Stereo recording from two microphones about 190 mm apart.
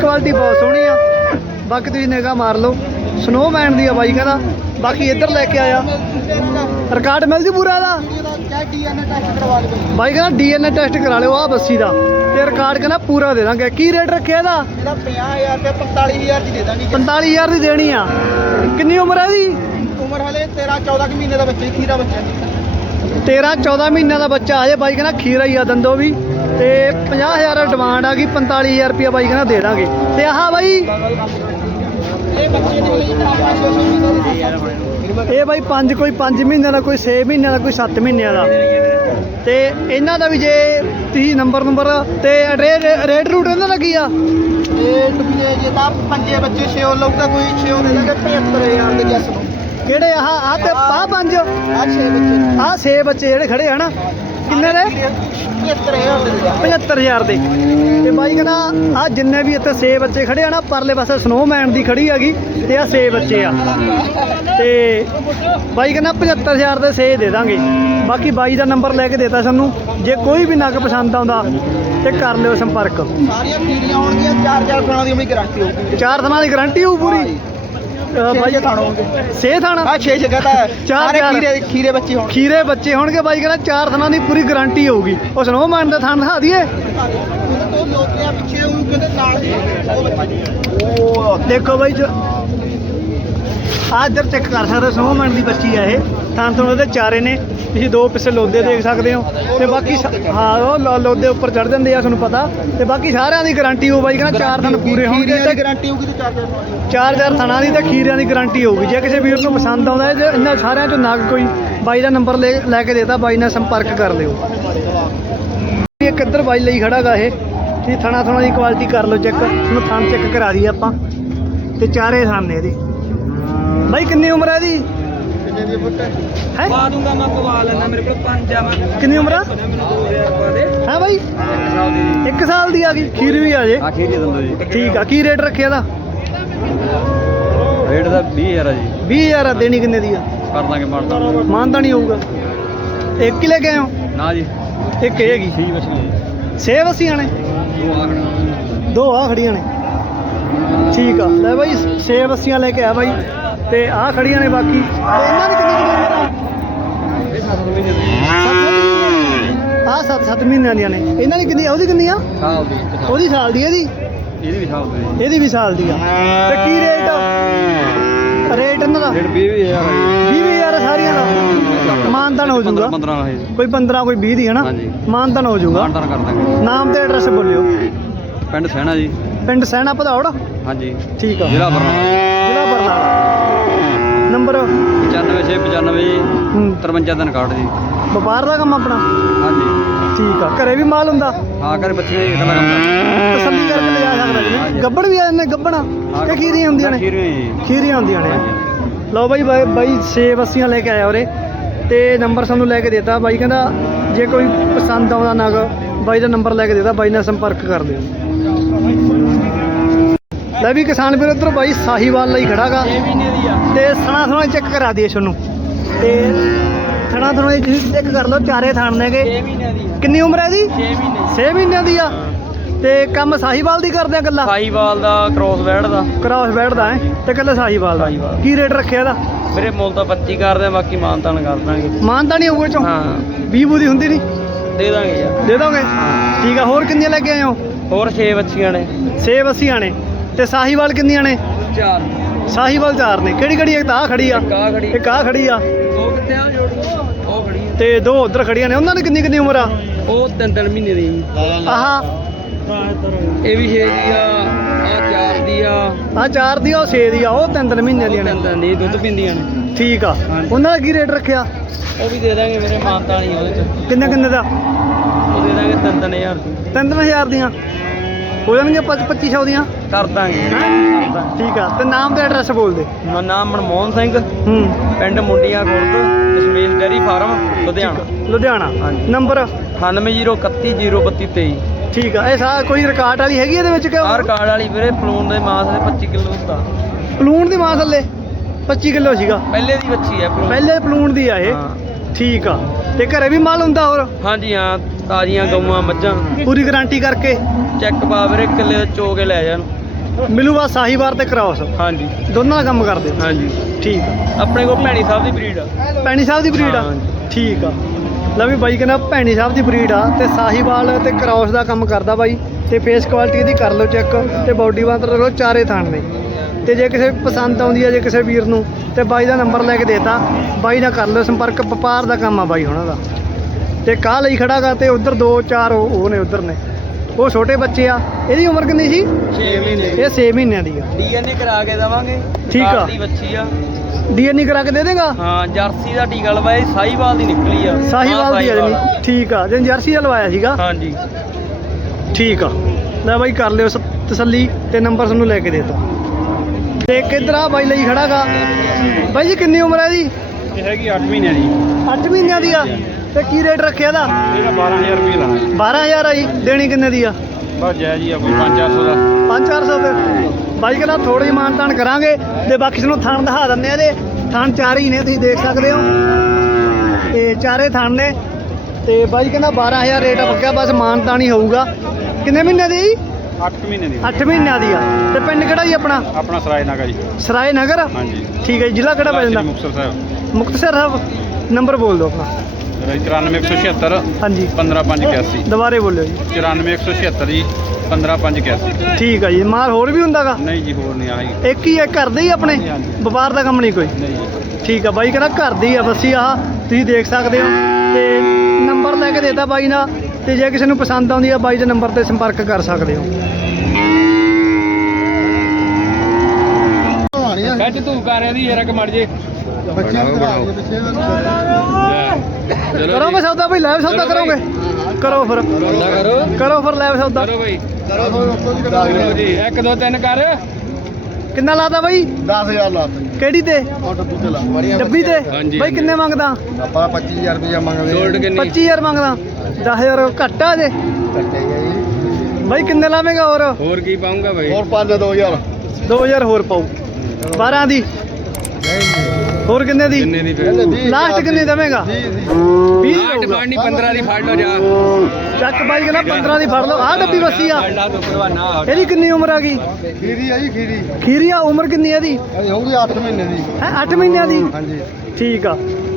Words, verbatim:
Quality ਬਹੁਤ ਸੋਹਣੀ ਆ। ਬਾਕੀ ਤੁਸੀਂ ਨਿਗਾਹ ਮਾਰ ਲਓ, ਸਨੋਮੈਨ ਦੀ ਆ ਬਾਈ ਕਹਿੰਦਾ। ਬਾਕੀ ਇੱਧਰ ਲੈ ਕੇ ਆਇਆ ਰਿਕਾਰਡ ਮਿਲ ਜੂ ਪੂਰਾ ਇਹਦਾ ਬਾਈ ਕਹਿੰਦਾ ਡੀ ਐਨ ਏ ਟੈਸਟ ਕਰਾ ਲਿਓ ਆ ਬੱਸੀ ਦਾ, ਤੇ ਰਿਕਾਰਡ ਕਹਿੰਦਾ ਪੂਰਾ ਦੇ ਦਾਂਗੇ। ਕੀ ਰੇਟ ਰੱਖਿਆ ਇਹਦਾ? ਪੰਜਾਹ ਹਜ਼ਾਰ ਰੁਪਏ ਪੰਤਾਲੀ ਹਜ਼ਾਰ ਦੀ ਦੇ ਦਾਂਗੇ। ਪੰਤਾਲੀ ਹਜ਼ਾਰ ਦੀ ਦੇਣੀ ਆ। ਕਿੰਨੀ ਉਮਰ ਹੈ ਇਹਦੀ? ਉਮਰ ਹਲੇ ਤੇਰਾਂ ਚੌਦਾਂ ਕੁ ਮਹੀਨੇ ਦਾ ਬੱਚਾ, ਖੀਰਾ ਬੱਚਾ। ਤੇਰਾਂ ਚੌਦਾਂ ਮਹੀਨਿਆਂ ਦਾ ਬੱਚਾ ਹਜੇ ਬਾਈ ਕਹਿੰਦਾ, ਖੀਰਾ ਹੀ ਆ ਦੰਦੋ ਵੀ। ਤੇ ਪੰਜਾਹ ਹਜ਼ਾਰ ਡਿਮਾਂਡ ਆ ਗਈ, ਪੰਤਾਲੀ ਹਜ਼ਾਰ ਰੁਪਇਆ ਬਾਈ ਕਹਿੰਦਾ ਦੇ ਦਾਂਗੇ। ਤੇ ਆਹ ਬਾਈ ਇਹ ਬਾਈ ਪੰਜ, ਕੋਈ ਪੰਜ ਮਹੀਨਿਆਂ ਦਾ, ਕੋਈ ਛੇ ਮਹੀਨਿਆਂ ਦਾ, ਕੋਈ ਸੱਤ ਮਹੀਨਿਆਂ ਦਾ। ਤੇ ਇਹਨਾਂ ਦਾ ਵੀ ਜੇ ਤੁਸੀਂ ਨੰਬਰ ਨੰਬਰ ਤੇ ਰੇਟ ਰੂਟ ਇਹਨਾਂ ਦਾ ਕੀ ਆ? ਰੇਟ ਵੀ ਜੇ ਤਾਂ ਪੰਜੇ ਬੱਚੇ ਛੇ ਲਊਗਾ, ਕੋਈ ਛੇ ਦੇ ਦਾਂਗੇ ਪਝੱਤਰ ਹਜ਼ਾਰ ਦੇ ਜੱਸ ਨੂੰ। ਕਿਹੜੇ ਆਹ ਆਹ ਤੇ ਆਹ ਪੰਜ, ਆਹ ਛੇ ਬੱਚੇ, ਆਹ ਛੇ ਬੱਚੇ ਜਿਹੜੇ ਖੜੇ ਹਨਾ, ਕਿੰਨੇ ਦੇ? ਪਝੱਤਰ ਹਜ਼ਾਰ ਦੇ। ਪਝੱਤਰ ਹਜ਼ਾਰ ਦੇ। ਤੇ ਬਾਈ ਕਹਿੰਦਾ ਆਹ ਜਿੰਨੇ ਵੀ ਇੱਥੇ ਛੇ ਬੱਚੇ ਖੜੇ ਆ ਨਾ, ਪਰਲੇ ਪਾਸੇ ਸਨੋਮੈਨ ਦੀ ਖੜੀ ਹੈਗੀ, ਤੇ ਆਹ ਛੇ ਬੱਚੇ ਆ। ਤੇ ਬਾਈ ਕਹਿੰਦਾ ਪਝੱਤਰ ਹਜ਼ਾਰ ਦੇ ਛੇ ਦੇ ਦਾਂਗੇ। ਬਾਕੀ ਬਾਈ ਦਾ ਨੰਬਰ ਲੈ ਕੇ ਦੇਤਾ ਸਾਨੂੰ, ਜੇ ਕੋਈ ਵੀ ਨਗ ਪਸੰਦ ਆਉਂਦਾ ਤੇ ਕਰ ਲਿਓ ਸੰਪਰਕ। ਸਾਰੀਆਂ ਫੀਰੀਆਂ ਹੋਣਗੀਆਂ, ਚਾਰ ਚਾਰ ਥਾਣਾ ਦੀ ਗਾਰੰਟੀ ਹੋਊਗੀ। ਚਾਰ ਥਾਣਾ ਦੀ ਗਾਰੰਟੀ ਹੋਊ ਪੂਰੀ ਬਾਈ? ਛੇ ਥਾਣਾ ਆ ਛੇ ਜਗ੍ਹਾ ਤਾਂ ਚਾਰ ਖੀਰੇ ਖੀਰੇ ਬੱਚੇ ਹੋਣ ਖੀਰੇ ਬੱਚੇ ਹੋਣਗੇ ਬਾਈ ਕਹਿੰਦਾ। ਚਾਰ ਥਾਣਾ ਦੀ ਪੂਰੀ ਗਾਰੰਟੀ ਹੋਊਗੀ। ਉਹ ਸਨੋਮੈਨ ਦਾ ਥਾਣ ਦਿਖਾ ਦਈਏ। ਦੇਖੋ ਬਾਈ ਆਹ ਇੱਧਰ ਚੈੱਕ ਕਰ ਸਕਦੇ, ਸਨੋਮੈਨ ਦੀ ਬੱਚੀ ਆ ਇਹ। ਥਾਣ ਥਾਣ ਉਹਦੇ ਚਾਰੇ ਨੇ, ਤੁਸੀਂ ਦੋ ਪਿੱਛੇ ਲੋਦੇ ਦੇਖ ਸਕਦੇ ਹੋ। ਤੇ ਬਾਕੀ ਹਾਂ ਉਹ ਲੋਦੇ ਉੱਪਰ ਚੜ ਜਾਂਦੇ ਆ, ਤੁਹਾਨੂੰ ਪਤਾ। ਤੇ ਬਾਕੀ ਸਾਰਿਆਂ ਦੀ ਗਾਰੰਟੀ ਹੋਊ ਬਾਈ ਕਹਿੰਦਾ। ਚਾਰ ਥਣ ਪੂਰੇ ਹੋਣਗੇ, ਗਾਰੰਟੀ ਹੋਊਗੀ। ਚਾਰ ਚਾਰ ਥਣਾਂ ਦੀ ਤੇ ਖੀਰਿਆਂ ਦੀ ਗਾਰੰਟੀ ਹੋਊਗੀ। ਜੇ ਕਿਸੇ ਵੀਰ ਨੂੰ ਪਸੰਦ ਆਉਂਦਾ ਹੈ, ਇਹਨਾਂ ਸਾਰਿਆਂ ਚੋਂ ਨਗ ਕੋਈ, ਬਾਈ ਦਾ ਨੰਬਰ ਲੈ ਲੈ ਕੇ ਦੇਤਾ, ਬਾਈ ਨਾਲ ਸੰਪਰਕ ਕਰ ਲਿਓ। ਇੱਕ ਇੱਧਰ ਬਾਈ ਲਈ ਖੜਾ ਗਾ ਇਹ। ਤੁਸੀਂ ਥਣਾ ਥਣਾ ਦੀ ਕੁਆਲਿਟੀ ਕਰ ਲਓ ਚੈੱਕ, ਤੁਹਾਨੂੰ ਥਣ ਚੈੱਕ ਕਰਾ ਦਈਏ ਆਪਾਂ। ਤੇ ਚਾਰੇ ਥਣ ਨੇ ਇਹਦੇ। ਬਾਈ ਕਿੰਨੀ ਉਮਰ ਹੈ ਇਹਦੀ? ਹੈ ਪਾ ਦੂੰਗਾ ਮੈਂ, ਪਵਾ ਲੈਣਾ, ਮੇਰੇ ਕੋਲ ਪੰਜ ਆ। ਮੈਂ ਕਿੰਨੀ ਉਮਰ ਆ? ਹੈ ਬਾਈ ਇੱਕ ਸਾਲ ਦੀ ਆ ਗਈ। ਖੀਰ ਵੀ ਆ ਜੇ? ਠੀਕ ਆ। ਕੀ ਰੇਟ ਰੱਖਿਆ ਇਹਦਾ? ਰੇਟ ਦਾ ਵੀਹ ਹਜ਼ਾਰ ਆ ਜੀ। ਵੀਹ ਹਜ਼ਾਰ ਆ। ਦੇਣੀ ਕਿੰਨੇ ਦੀ ਆ? ਕਰ ਦਾਂਗੇ ਮਾਨਤਾ। ਮਾਨਤਾ ਨਹੀਂ ਹੋਊਗਾ। ਇੱਕ ਹੀ ਲੈ ਕੇ ਆਏ ਹੋ? ਨਾ ਜੀ ਇੱਕ ਇਹ ਹੈਗੀ। ਛੇ ਵਸੀਆਂ ਨੇ, ਦੋ ਆ ਖੜੀਆਂ ਨੇ। ਠੀਕ ਆ। ਲੈ ਬਾਈ ਛੇ ਵਸੀਆਂ ਲੈ ਕੇ ਆ ਬਾਈ, ਤੇ ਆਹ ਖੜੀਆਂ ਨੇ। ਬਾਕੀ ਇਹਨਾਂ ਦੀ ਕਿੰਨੀ ਉਮਰ ਆ? ਆਹ ਸੱਤ ਸੱਤ ਮਹੀਨਿਆਂ ਦੀਆਂ ਨੇ। ਇਹਨਾਂ ਦੀ ਕਿੰਨੀ? ਉਹਦੀ ਕਿੰਨੀ ਆ? ਉਹਦੀ ਸਾਲ ਦੀ। ਇਹਦੀ ਇਹਦੀ ਵੀ ਸਾਲ ਦੀ। ਇਹਦੀ ਵੀ ਸਾਲ ਦੀ ਆ। ਤੇ ਕੀ ਰੇਟ ਰੇਟ ਇਹਨਾਂ ਦਾ? ਵੀਹ ਹਜ਼ਾਰ ਸਾਰੀਆਂ ਦਾ। ਮਾਨਤਾਨ ਹੋ ਜੂਗਾ ਕੋਈ ਪੰਦਰਾਂ, ਕੋਈ ਵੀਹ ਦੀ ਹੈ ਨਾ। ਮਾਨਤਾਨ ਹੋ ਜੂਗਾ। ਨਾਮ ਤੇ ਐਡਰੈਸ ਬੋਲਿਓ। ਪਿੰਡ ਸੈਣਾ ਜੀ। ਪਿੰਡ ਸੈਣਾ ਭਦੌੜ? ਹਾਂਜੀ ਠੀਕ ਆ। ਜ਼ਿਲ੍ਹਾ ਬਰਨਾਲਾ। ਜ਼ਿਲ੍ਹਾ ਬਰਨਾਲਾ। ਨੰਬਰ ਪਚਾਨਵੇਂ ਛੇ ਪਚਾਨਵੇਂ ਜੀ ਤਰਵੰਜਾ ਤਿੰਨ ਇਕਾਹਠ ਜੀ। ਵਪਾਰ ਦਾ ਕੰਮ ਆਪਣਾ? ਹਾਂਜੀ ਠੀਕ ਆ। ਘਰੇ ਵੀ ਮਾਲ ਹੁੰਦਾ? ਹਾਂ ਘਰੇ ਬੱਚੇ ਇਕੱਲਾ ਕੰਮ ਕਰਦਾ। ਤਸੱਲੀ ਕਰਕੇ ਲਿਜਾ ਸਕਦਾ ਜੀ। ਗੱਬੜ ਵੀ ਆ ਜਾਂਦੇ? ਗੱਬਣਾ ਕਿ ਖੀਰੀਆਂ ਹੁੰਦੀਆਂ ਨੇ? ਖੀਰੀਆਂ ਹੁੰਦੀਆਂ ਨੇ। ਲਓ ਬਾਈ ਬਾਈ ਛੇ ਬੱਸੀਆਂ ਲੈ ਕੇ ਆਇਆ ਉਰੇ, ਤੇ ਨੰਬਰ ਸਾਨੂੰ ਲੈ ਕੇ ਦੇਤਾ। ਬਾਈ ਕਹਿੰਦਾ ਜੇ ਕੋਈ ਪਸੰਦ ਆਉਂਦਾ ਨਗ, ਬਾਈ ਦਾ ਨੰਬਰ ਲੈ ਕੇ ਦੇਤਾ, ਬਾਈ ਨਾਲ ਸੰਪਰਕ ਕਰ ਲਿਓ। ਲੈ ਵੀ ਕਿਸਾਨ ਵੀਰ ਉੱਧਰ ਬਾਈ ਸਾਹੀਵਾਲ ਲਈ ਖੜਾ ਗਾ, ਤੇ ਥਣਾ ਥਣਾ ਚੈੱਕ ਕਰਾ ਦਈਏ ਤੁਹਾਨੂੰ। ਤੇ ਥਣਾ ਥਣਾ ਚੈੱਕ ਕਰ ਲਓ, ਚਾਰੇ ਥਣ ਨੇਗੇ। ਕਿੰਨੀ ਉਮਰ ਹੈ ਇਹਦੀ? ਛੇ ਮਹੀਨਿਆਂ ਦੀ ਆ। ਤੇ ਕੰਮ ਸਾਹੀਵਾਲ ਦੀ ਕਰਦੇ ਆ? ਇਕੱਲਾ ਸਾਹੀਵਾਲ ਦਾ, ਕ੍ਰੋਸ ਬੈਡ ਦਾ। ਕ੍ਰੋਸ ਬੈਡ ਦਾ ਹੈ ਤੇ ਇਕੱਲਾ ਸਾਹੀਵਾਲ ਦਾ। ਕੀ ਰੇਟ ਰੱਖਿਆ ਇਹਦਾ? ਮੇਰੇ ਮੁੱਲ ਤਾਂ ਪੱਚੀ ਕਰਦੇ ਆ, ਬਾਕੀ ਮਾਨਤਾਨ ਕਰ ਦਾਂਗੇ। ਮਾਨਤਾਨ ਨਹੀਂ ਹੋਊਗਾ ਚੋਂ? ਹਾਂ ਵੀਹ ਬੂਦੀ ਹੁੰਦੀ ਨਹੀਂ? ਦੇ ਦਾਂਗੇ ਯਾਰ। ਦੇ ਦੋਗੇ? ਠੀਕ ਆ। ਹੋਰ ਕਿੰਨੀਆਂ ਲੈ ਕੇ ਆਏ ਹੋ? ਹੋਰ ਛੇ ਬੱਚੀਆਂ ਨੇ। ਛੇ ਬੱਚੀਆਂ ਨੇ। ਤੇ ਸਾਹੀਵਾਲ ਕਿੰਨੀਆਂ ਨੇ? ਚਾਰ। ਸਾਹੀਵਾਲ ਚਾਰ ਨੇ। ਕਿਹੜੀ ਕਿਹੜੀ? ਇੱਕ ਤਾਂ ਆ ਖੜੀ ਆ, ਇੱਕ ਆ ਖੜੀ ਆ। ਤੇ ਦੋ ਉਧਰ ਖੜੀਆਂ ਨੇ, ਉਹਨਾਂ ਦੀ ਕਿੰਨੀ ਕਿੰਨੀ ਉਮਰ ਆ? ਉਹ ਤਿੰਨ ਤਿੰਨ ਮਹੀਨੇ ਦੀ। ਆਹ ਇਹ ਵੀ ਛੇ ਦੀ ਆ, ਆ ਚਾਰ ਦੀ ਆ, ਆ ਚਾਰ ਦੀ ਆ, ਉਹ ਛੇ ਦੀ ਆ, ਉਹ ਤਿੰਨ ਤਿੰਨ ਮਹੀਨੇ ਦੀਆਂ ਨੇ, ਦੁੱਧ ਪੀਂਦੀਆਂ ਨੇ। ਠੀਕ ਆ, ਉਹਨਾਂ ਦਾ ਕੀ ਰੇਟ ਰੱਖਿਆ? ਉਹ ਵੀ ਦੇ ਦਾਂਗੇ ਮੇਰੇ ਮਾਨਤਾ ਨਹੀਂ ਉਹਦੇ ਚ। ਕਿੰਨੇ ਕਿੰਨੇ ਦਾ? ਉਹ ਦੇ ਦਾਂਗੇ ਤਿੰਨ ਤਿੰਨ ਹਜ਼ਾਰ ਤਿੰਨ ਤਿੰਨ ਹਜ਼ਾਰ ਦੀਆਂ ਹੋ ਜਾਣਗੀਆਂ, ਪੱਚੀ ਸੌ ਦੀਆਂ ਕਰ ਦਾਂਗੇ। ਠੀਕ ਆ, ਤੇ ਨਾਮ ਤੇ ਐਡਰੈਸ ਬੋਲ ਦੇ। ਨਾਮ ਮਨਮੋਹਨ ਸਿੰਘ, ਹੂੰ, ਪਿੰਡ ਮੁੰਡੀਆਂ ਖੁਰਦ, ਦਸ਼ਮੇਸ਼ ਡੇਅਰੀ ਫਾਰਮ, ਲੁਧਿਆਣਾ। ਲੁਧਿਆਣਾ। ਹਾਂਜੀ। ਨੰਬਰ ਅਠਾਨਵੇਂ ਜ਼ੀਰੋ ਇਕੱਤੀ ਜ਼ੀਰੋ ਬੱਤੀ ਤੇਈ। ਠੀਕ ਆ, ਇਹ ਸਾਰਾ ਕੋਈ ਰਿਕਾਰਡ ਵਾਲੀ ਹੈਗੀ ਇਹਦੇ ਵਿੱਚ? ਕਿਉਂ ਰਿਕਾਰਡ ਵਾਲੀ ਵੀਰੇ? ਪਲੂਣ ਦੇ ਮਾਸ ਦੇ ਪੱਚੀ ਕਿਲੋ ਹੁੰਦਾ। ਪਲੂਣ ਦੀ ਮਾਸ ਥੱਲੇ ਪੱਚੀ ਕਿਲੋ ਸੀਗਾ ਪਹਿਲੇ ਦੀ ਬੱਚੀ ਹੈ, ਪਹਿਲੇ ਪਲੂਣ ਦੀ ਆ ਇਹ। ਠੀਕ ਆ, ਤੇ ਘਰੇ ਵੀ ਮਾਲ ਹੁੰਦਾ ਹੋਰ? ਹਾਂਜੀ ਹਾਂ, ਤਾਜ਼ੀਆਂ ਗਊਆਂ ਮੱਝਾਂ, ਪੂਰੀ ਗਾਰੰਟੀ ਕਰਕੇ ਚੈੱਕ ਪਾ ਵੀਰੇ, ਕਿੱਲੇ ਚੋ ਕੇ ਲੈ ਜਾਣ। ਮਿਲੂ ਬਸ ਸਾਹੀਵਾਲ ਤੇ ਕ੍ਰਾਸ? ਹਾਂਜੀ, ਦੋਨਾਂ ਦਾ ਕੰਮ ਕਰਦੇ? ਹਾਂਜੀ। ਠੀਕ ਆ, ਆਪਣੇ ਕੋਲ ਭੈਣੀ ਸਾਹਿਬ ਦੀ ਬਰੀਡ ਆ। ਭੈਣੀ ਸਾਹਿਬ ਦੀ ਬਰੀਡ ਆ? ਠੀਕ ਆ, ਲੈ ਵੀ ਬਾਈ ਕਹਿੰਦਾ ਭੈਣੀ ਸਾਹਿਬ ਦੀ ਬਰੀਡ ਆ, ਤੇ ਸਾਹੀਵਾਲ ਤੇ ਕ੍ਰਾਸ ਦਾ ਕੰਮ ਕਰਦਾ ਬਾਈ। ਤੇ ਫੇਸ ਕੁਆਲਿਟੀ ਇਹਦੀ ਕਰ ਲਓ ਚੈੱਕ, ਤੇ ਬਾਡੀ ਬਾਂਦਰ ਲਓ, ਚਾਰੇ ਥਾਣ ਨੇ। ਤੇ ਜੇ ਕਿਸੇ ਪਸੰਦ ਆਉਂਦੀ ਹੈ ਜੇ ਕਿਸੇ ਵੀਰ ਨੂੰ, ਤੇ ਬਾਈ ਦਾ ਨੰਬਰ ਲੈ ਕੇ ਦੇਤਾ, ਬਾਈ ਨਾਲ ਕਰ ਲਓ ਸੰਪਰਕ। ਵਪਾਰ ਦਾ ਕੰਮ ਆ ਬਾਈ ਉਹਨਾਂ ਦਾ। ਤੇ ਕਾਹ ਲਈ ਖੜਾ ਗਾ, ਤੇ ਉੱਧਰ ਦੋ ਚਾਰ ਉਹ ਨੇ, ਉੱਧਰ ਨੇ ਉਹ ਛੋਟੇ ਬੱਚੇ ਆ। ਇਹਦੀ ਉਮਰ ਕਿੰਨੀ ਸੀ? ਛੇ ਮਹੀਨੇ। ਇਹ ਛੇ ਮਹੀਨਿਆਂ ਦੀ ਆ। ਡੀ ਐਨ ਏ ਕਰਾ ਕੇ ਦੇਵਾਂਗੇ। ਠੀਕ ਆ, ਬੱਚੀ ਆ, ਡੀ ਐਨ ਏ ਕਰਾ ਕੇ ਦੇ ਦੇਗਾ? ਹਾਂ, ਜਰਸੀ ਦਾ ਟੀਕਾ ਲਵਾਇਆ, ਸਾਹੀਵਾਲ ਦੀ ਨਿਕਲੀ ਆ। ਸਾਹੀਵਾਲ ਦੀ ਆ? ਠੀਕ ਆ, ਜੇ ਜਰਸੀ ਦਾ ਲਵਾਇਆ ਸੀਗਾ? ਹਾਂਜੀ। ਠੀਕ ਆ, ਲੈ ਬਾਈ ਕਰ ਲਿਓ ਤਸੱਲੀ, ਤੇ ਨੰਬਰ ਤੁਹਾਨੂੰ ਲੈ ਕੇ ਦੇਤਾ। ਤੇ ਕਿੱਧਰ ਆ ਬਾਈ ਲਈ ਖੜਾ ਗਾ। ਬਾਈ ਜੀ ਕਿੰਨੀ ਉਮਰ ਹੈ ਇਹਦੀ? ਇਹ ਹੈਗੀ ਅੱਠ ਮਹੀਨਿਆਂ ਦੀ। ਅੱਠ ਮਹੀਨਿਆਂ ਦੀ ਆ, ਤੇ ਕੀ ਰੇਟ ਰੱਖਿਆ ਇਹਦਾ? ਇਹਦਾ ਬਾਰਾਂ ਹਜ਼ਾਰ ਰੁਪਏ ਲਾਣਾ। ਬਾਰਾਂ ਹਜ਼ਾਰ ਆ ਜੀ, ਦੇਣੀ ਕਿੰਨੇ ਦੀ ਆ? ਬਸ ਜਾਇਜ਼ ਜੀ ਆ, ਕੋਈ ਪੰਜ ਚਾਰ ਸੌ ਦਾ। ਪੰਜ ਚਾਰ ਸੌ ਤੇ ਬਾਈ ਕਹਿੰਦਾ ਥੋੜ੍ਹੀ ਮਾਨ ਤਾਨ ਕਰਾਂਗੇ। ਤੇ ਬਾਕੀ ਤੁਹਾਨੂੰ ਥਣ ਦਿਖਾ ਦਿੰਦੇ ਆ, ਇਹਦੇ ਥਣ ਚਾਰ ਹੀ ਨੇ, ਤੁਸੀਂ ਦੇਖ ਸਕਦੇ ਹੋ, ਤੇ ਚਾਰੇ ਥਣ ਨੇ। ਤੇ ਬਾਈ ਕਹਿੰਦਾ ਬਾਰਾਂ ਹਜ਼ਾਰ ਰੇਟ ਰੱਖਿਆ, ਬਸ ਮਾਨ ਤਾਨ ਹੀ ਹੋਊਗਾ। ਕਿੰਨੇ ਮਹੀਨੇ ਦੀ? ਅੱਠ ਮਹੀਨੇ ਦੀ। ਅੱਠ ਮਹੀਨਿਆਂ ਦੀ ਆ। ਤੇ ਪਿੰਡ ਕਿਹੜਾ ਜੀ ਆਪਣਾ? ਆਪਣਾ ਸਰਾਏ ਨਗਰ ਜੀ। ਸਰਾਏ ਨਗਰ? ਹਾਂਜੀ। ਠੀਕ ਹੈ ਜੀ, ਜ਼ਿਲ੍ਹਾ ਕਿਹੜਾ ਪੈ ਜਾਂਦਾ? ਮੁਕਤਸਰ ਸਾਹਿਬ। ਮੁਕਤਸਰ ਸਾਹਿਬ। ਨੰਬਰ ਬੋਲ ਦਿਓ ਆਪਣਾ। ਚੁਰਾਨਵੇਂ ਇੱਕ ਸੌ ਛਿਹੱਤਰ। ਹਾਂਜੀ। ਪੰਦਰਾਂ ਪੰਜ ਇਕਿਆਸੀ। ਦੁਬਾਰੇ ਬੋਲਿਓ ਜੀ। ਚੁਰਾਨਵੇਂ ਇੱਕ ਸੌ ਛਿਹੱਤਰ ਜੀ, ਪੰਦਰਾਂ ਪੰਜ ਇਕਿਆਸੀ। ਠੀਕ ਆ ਜੀ। ਮਾਲ ਹੋਰ ਵੀ ਹੁੰਦਾ ਗਾ? ਨਹੀਂ ਜੀ, ਹੋਰ ਨਹੀਂ, ਆਹੀ ਇੱਕ ਹੀ ਹੈ। ਘਰ ਦੇ ਹੀ ਆਪਣੇ? ਵਪਾਰ ਦਾ ਕੰਮ ਨਹੀਂ ਕੋਈ? ਨਹੀਂ। ਠੀਕ ਆ, ਬਾਈ ਕਹਿੰਦਾ ਘਰ ਦੀ ਆ ਬੱਸੀ। ਆਹ ਤੁਸੀਂ ਦੇਖ ਸਕਦੇ ਹੋ, ਤੇ ਨੰਬਰ ਲੈ ਕੇ ਦੇਤਾ ਬਾਈ ਨਾਲ। ਤੇ ਜੇ ਕਿਸੇ ਨੂੰ ਪਸੰਦ ਆਉਂਦੀ ਆ, ਬਾਈ ਦੇ ਨੰਬਰ ਤੇ ਸੰਪਰਕ ਕਰ ਸਕਦੇ ਹੋ। ਕੱਜ ਤੂੰ ਕਰ ਰਹੀ ਯਾਰ, ਕਿ ਮਰ ਜੇ ਕਰੋਗੇ ਸੌਦਾ ਭਾਈ? ਲਾਈਵ ਸੌਦਾ ਕਰੋਗੇ? ਕਰੋ ਫਿਰ, ਕਰੋ ਫਿਰ ਲਾਈਵ ਸੌਦਾ ਕਰੋ ਭਾਈ। ਕਰੋ ਜੀ, ਇੱਕ ਦੋ ਤਿੰਨ ਕਰ। ਕਿੰਨਾ ਲਾਤਾ ਬਾਈ? ਦਸ ਹਜ਼ਾਰ ਲਾਤਾ। ਕਿਹੜੀ ਤੇ? ਡੱਬੀ ਤੇ। ਬਾਈ ਕਿੰਨੇ ਮੰਗਦਾ? ਆਪਾਂ ਪੱਚੀ ਹਜ਼ਾਰ ਰੁਪਇਆ ਮੰਗਦੇ। ਪੱਚੀ ਹਜ਼ਾਰ ਮੰਗਦਾ? ਦਸ ਹਜ਼ਾਰ ਘੱਟ ਆ ਜੇ। ਬਾਈ ਕਿੰਨੇ ਲਾਵੇਂਗਾ ਹੋਰ? ਹੋਰ ਕੀ ਪਾਉਂਗਾ ਬਾਈ? ਹੋਰ ਪੰਜ ਦੋ ਹਜ਼ਾਰ। ਦੋ ਹਜ਼ਾਰ ਹੋਰ ਪਾਉ। ਬਾਰਾਂ ਦੀ? ਹੋਰ ਕਿੰਨੇ ਦੀ? ਲਾਸਟ ਕਿੰਨੇ ਦੇਵੇਂਗਾ? ਪੰਦਰਾਂ ਦੀ ਫੜ ਲਓ ਜਾ ਚੱਕ। ਬਾਈ ਕਹਿੰਦਾ ਪੰਦਰਾਂ ਦੀ ਫੜ ਲਓ। ਆਹ ਡੱਬੀ ਬੱਸੀ ਆ, ਇਹਦੀ ਕਿੰਨੀ ਉਮਰ ਆ ਗਈ? ਖੀਰੀ ਆ ਜੀ। ਖੀਰੀ ਖੀਰੀ ਆ। ਉਮਰ ਕਿੰਨੀ ਆ ਇਹਦੀ? ਹੋਊਗੀ ਅੱਠ ਮਹੀਨੇ ਦੀ। ਹੈ ਅੱਠ ਮਹੀਨਿਆਂ ਦੀ? ਹਾਂਜੀ। ਠੀਕ ਆ।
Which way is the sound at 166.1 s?
35° left (ahead or behind).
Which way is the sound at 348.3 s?
45° right (ahead or behind).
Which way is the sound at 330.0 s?
5° right (ahead or behind).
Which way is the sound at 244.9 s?
10° left (ahead or behind).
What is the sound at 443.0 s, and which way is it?
Speech, 60° right (ahead or behind).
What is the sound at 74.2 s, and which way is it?
Speech, 10° left (ahead or behind).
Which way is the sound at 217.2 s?
15° right (ahead or behind).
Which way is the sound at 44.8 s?
25° right (ahead or behind).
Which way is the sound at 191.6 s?
5° left (ahead or behind).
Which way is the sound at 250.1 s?
55° right (ahead or behind).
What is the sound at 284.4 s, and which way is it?
A man's voice, 10° left (ahead or behind).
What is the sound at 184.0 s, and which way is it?
Cattle, 35° right (ahead or behind).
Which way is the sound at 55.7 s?
5° right (ahead or behind).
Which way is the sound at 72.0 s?
15° right (ahead or behind).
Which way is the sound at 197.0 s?
5° left (ahead or behind).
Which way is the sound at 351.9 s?
15° right (ahead or behind).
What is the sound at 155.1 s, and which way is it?
Speech, 15° left (ahead or behind).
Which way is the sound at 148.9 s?
20° right (ahead or behind).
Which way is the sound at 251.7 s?
5° right (ahead or behind).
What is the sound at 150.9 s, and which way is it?
Speech, 15° right (ahead or behind).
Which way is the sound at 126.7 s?
35° right (ahead or behind).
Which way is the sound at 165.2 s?
20° right (ahead or behind).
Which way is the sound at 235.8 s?
55° left (ahead or behind).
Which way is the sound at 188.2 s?
15° right (ahead or behind).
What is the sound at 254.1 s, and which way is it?
Speech, 55° right (ahead or behind).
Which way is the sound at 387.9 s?
5° left (ahead or behind).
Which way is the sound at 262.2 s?
35° right (ahead or behind).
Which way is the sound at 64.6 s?
10° left (ahead or behind).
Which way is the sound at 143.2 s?
Centre (ahead or behind).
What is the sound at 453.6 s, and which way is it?
Speech, 15° right (ahead or behind).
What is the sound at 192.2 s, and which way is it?
Speech, 10° left (ahead or behind).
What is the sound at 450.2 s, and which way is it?
Speech, 50° left (ahead or behind).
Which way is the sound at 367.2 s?
15° left (ahead or behind).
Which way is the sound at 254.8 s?
55° right (ahead or behind).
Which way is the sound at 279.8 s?
10° left (ahead or behind).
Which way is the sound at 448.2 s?
30° right (ahead or behind).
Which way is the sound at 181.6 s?
30° left (ahead or behind).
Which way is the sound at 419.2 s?
45° right (ahead or behind).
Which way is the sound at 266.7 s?
10° right (ahead or behind).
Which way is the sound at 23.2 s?
Centre (ahead or behind).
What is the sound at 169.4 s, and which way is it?
Speech, 5° right (ahead or behind).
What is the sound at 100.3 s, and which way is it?
Speech, 10° right (ahead or behind).